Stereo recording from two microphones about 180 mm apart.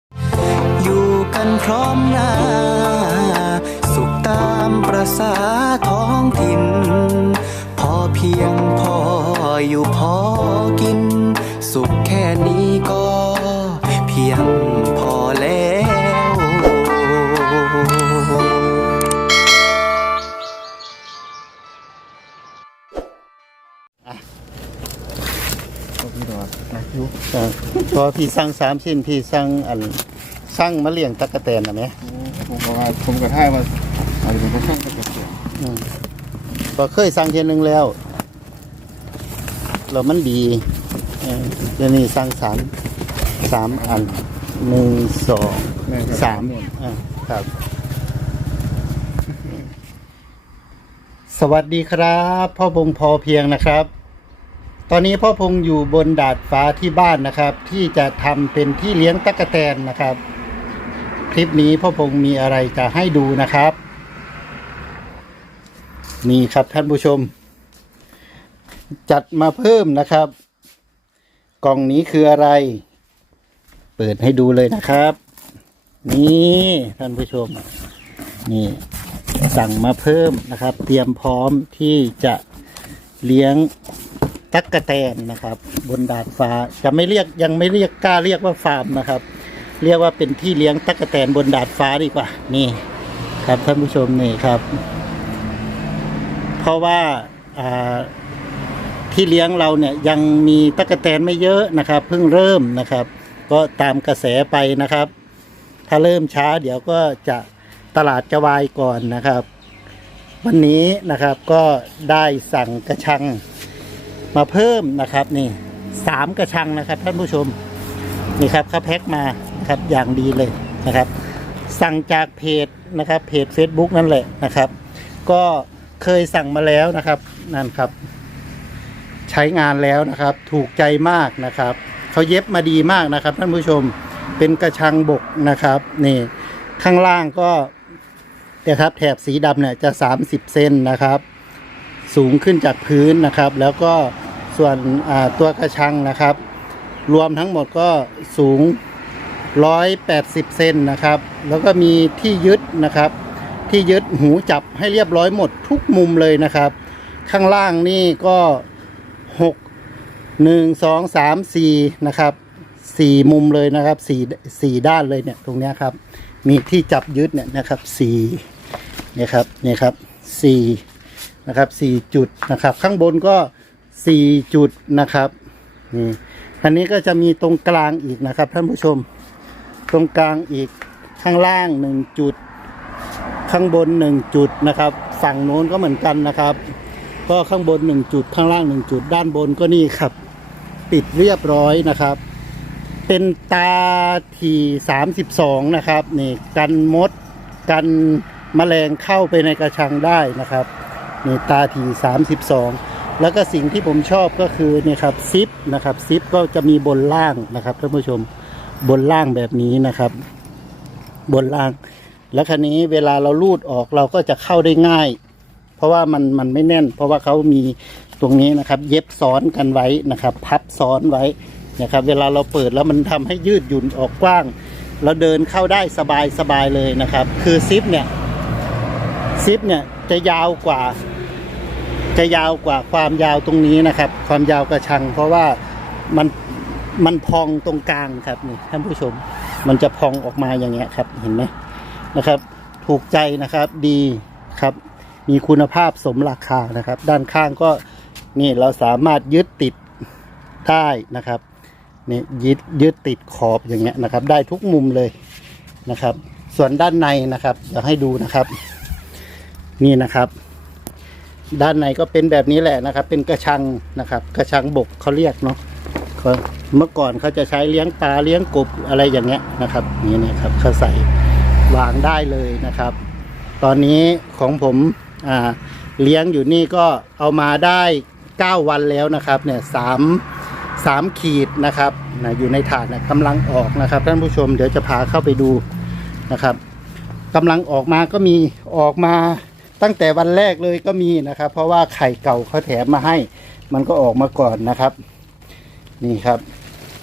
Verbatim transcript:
อยู่กันพร้อมหน้าสุขตามประสาท้องถิ่นพอเพียงพออยู่พอกินสุขแค่นี้ก็เพียงพอแล้วพี่ดอกนะยุพอพี่สั่งสามชิ้นพี่สั่งอันสั่งมาเลี้ยงตะกะแตนนะไหมผมบอกว่าผมกระท่ายว่าอะไรผมก็สั่งตะกะแตนก็เคยสั่งเทียนหนึ่งแล้วเรามันดีเดี๋ยวนี้สั่งสามสามอันหนึ่งสองสามครับสวัสดีครับพ่อพงษ์พอเพียงนะครับตอนนี้พ่อพงษ์อยู่บนดาดฟ้าที่บ้านนะครับที่จะทำเป็นที่เลี้ยงตั๊กแตนนะครับคลิปนี้พ่อพงษ์มีอะไรจะให้ดูนะครับนี่ครับท่านผู้ชมจัดมาเพิ่มนะครับกล่องนี้คืออะไรเปิดให้ดูเลยนะครับนี่ท่านผู้ชมนี่สั่งมาเพิ่มนะครับเตรียมพร้อมที่จะเลี้ยงตั๊กแตนนะครับบนดาดฟ้าจะไม่เรียกยังไม่เรียกกล้าเรียกว่าฟาร์มนะครับเรียกว่าเป็นที่เลี้ยงตั๊กแตนบนดาดฟ้าดีกว่านี่ครับท่านผู้ชมนี่ครับเพราะว่าอ่าที่เลี้ยงเราเนี่ยยังมีตั๊กแตนไม่เยอะนะครับเพิ่งเริ่มนะครับก็ตามกระแสไปนะครับถ้าเริ่มช้าเดี๋ยวก็จะตลาดจะวายก่อนนะครับวันนี้นะครับก็ได้สั่งกระชังมาเพิ่มนะครับนี่สามกระชังนะครับท่านผู้ชมนี่ครับเขาแพ็คมาครับอย่างดีเลยนะครับสั่งจากเพจนะครับเพจ Facebook นั่นแหละนะครับก็เคยสั่งมาแล้วนะครับนั่นครับใช้งานแล้วนะครับถูกใจมากนะครับเขาเย็บมาดีมากนะครับท่านผู้ชมเป็นกระชังบกนะครับนี่ข้างล่างก็นะครับแถบสีดำเนี่ยจะสามสิบเซนนะครับสูงขึ้นจากพื้นนะครับแล้วก็ส่วนตัวกระชังนะครับรวมทั้งหมดก็สูงหนึ่งร้อยแปดสิบเซนนะครับแล้วก็มีที่ยึดนะครับที่ยึดหูจับให้เรียบร้อยหมดทุกมุมเลยนะครับข้างล่างนี่ก็หก หนึ่ง สอง สาม สี่นะครับสี่มุมเลยนะครับสี่สี่ด้านเลยเนี่ยตรงเนี้ยครับมีที่จับยึดเนี่ยนะครับสี่เนี่ยครับเนี่ยครับสี่นะครับสี่จุดนะครับข้างบนก็สี่จุดนะครับนี่อันนี้ก็จะมีตรงกลางอีกนะครับท่านผู้ชมตรงกลางอีกข้างล่างหนึ่งจุดข้างบนหนึ่งจุดนะครับฝั่งโน้นก็เหมือนกันนะครับก็ข้างบนหนึ่งจุดข้างล่างหนึ่งจุดด้านบนก็นี่ครับปิดเรียบร้อยนะครับเป็นตาถี่สามสิบสองนะครับนี่กันมดกันแมลงเข้าไปในกระชังได้นะครับนี่ตาถี่สามสิบสองแล้วก็สิ่งที่ผมชอบก็คือนี่ครับซิปนะครับซิปก็จะมีบนล่างนะครับท่านผู้ชมบนล่างแบบนี้นะครับบนล่างแล้วคราวนี้เวลาเราลูดออกเราก็จะเข้าได้ง่ายเพราะว่ามันมันไม่แน่นเพราะว่าเขามีตรงนี้นะครับเย็บซ้อนกันไว้นะครับพับซ้อนไว้นะครับเวลาเราเปิดแล้วมันทำให้ยืดหยุ่นออกกว้างเราเดินเข้าได้สบายสบายเลยนะครับคือซิปเนี่ยซิปเนี่ยจะยาวกว่าจะยาวกว่าความยาวตรงนี้นะครับความยาวกระชังเพราะว่ามันมันพองตรงกลางครับนี่ท่านผู้ชมมันจะพองออกมาอย่างเงี้ยครับเห็นไหมนะครับถูกใจนะครับดีครับมีคุณภาพสมราคานะครับด้านข้างก็นี่เราสามารถยึดติดได้นะครับนี่ยึดยึดติดขอบอย่างเงี้ยนะครับได้ทุกมุมเลยนะครับส่วนด้านในนะครับอยากให้ดูนะครับนี่นะครับด้านในก็เป็นแบบนี้แหละนะครับเป็นกระชังนะครับกระชังบกเขาเรียกเนาะเมื่อก่อนเขาจะใช้เลี้ยงปลาเลี้ยงกบอะไรอย่างเงี้ยนะครับนี่นะครับเขาใส่วางได้เลยนะครับตอนนี้ของผมอ่าเลี้ยงอยู่นี่ก็เอามาได้เก้าวันแล้วนะครับเนี่ยสามสามขีดนะครับนะอยู่ในถาดนะกำลังออกนะครับท่านผู้ชมเดี๋ยวจะพาเข้าไปดูนะครับกำลังออกมาก็มีออกมาตั้งแต่วันแรกเลยก็มีนะครับเพราะว่าไข่เก่าเขาแถมมาให้มันก็ออกมาก่อนนะครับนี่ครับ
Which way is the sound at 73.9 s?
Centre (ahead or behind).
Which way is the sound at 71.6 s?
Centre (ahead or behind).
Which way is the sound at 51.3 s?
5° left (ahead or behind).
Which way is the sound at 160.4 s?
5° right (ahead or behind).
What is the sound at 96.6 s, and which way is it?
Speech, 5° right (ahead or behind).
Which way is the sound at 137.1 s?
5° right (ahead or behind).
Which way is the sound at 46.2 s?
5° right (ahead or behind).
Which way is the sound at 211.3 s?
10° right (ahead or behind).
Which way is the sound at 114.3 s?
Centre (ahead or behind).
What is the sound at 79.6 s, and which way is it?
A man's voice, 10° right (ahead or behind).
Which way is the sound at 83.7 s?
40° right (ahead or behind).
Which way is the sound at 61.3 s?
5° left (ahead or behind).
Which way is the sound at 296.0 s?
5° right (ahead or behind).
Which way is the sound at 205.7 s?
10° right (ahead or behind).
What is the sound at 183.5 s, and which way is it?
Speech, 15° right (ahead or behind).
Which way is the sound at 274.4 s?
Centre (ahead or behind).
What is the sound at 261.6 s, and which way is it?
Speech, centre (ahead or behind).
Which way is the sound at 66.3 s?
Centre (ahead or behind).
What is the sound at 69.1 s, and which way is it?
A man's voice, centre (ahead or behind).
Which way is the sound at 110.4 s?
10° right (ahead or behind).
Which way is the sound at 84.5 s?
Centre (ahead or behind).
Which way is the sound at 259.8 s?
10° right (ahead or behind).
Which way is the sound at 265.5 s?
20° right (ahead or behind).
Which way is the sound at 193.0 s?
10° right (ahead or behind).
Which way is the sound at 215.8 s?
15° left (ahead or behind).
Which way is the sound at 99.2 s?
5° right (ahead or behind).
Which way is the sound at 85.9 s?
20° left (ahead or behind).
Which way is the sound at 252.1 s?
5° left (ahead or behind).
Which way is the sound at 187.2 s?
35° right (ahead or behind).